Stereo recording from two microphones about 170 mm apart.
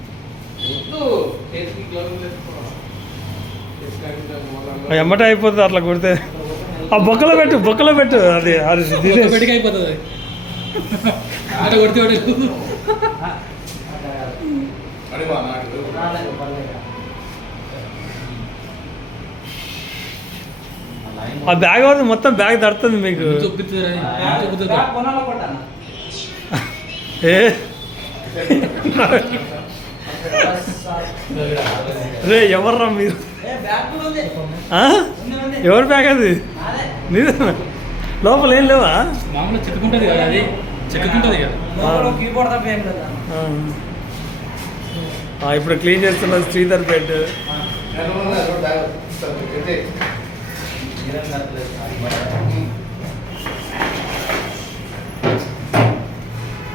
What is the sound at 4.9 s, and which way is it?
A man's voice, centre (ahead or behind).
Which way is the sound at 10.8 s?
65° right (ahead or behind).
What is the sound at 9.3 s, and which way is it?
A man's voice, 80° right.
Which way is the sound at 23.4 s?
70° right (ahead or behind).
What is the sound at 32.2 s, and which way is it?
A man's voice, centre (ahead or behind).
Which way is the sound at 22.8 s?
10° left (ahead or behind).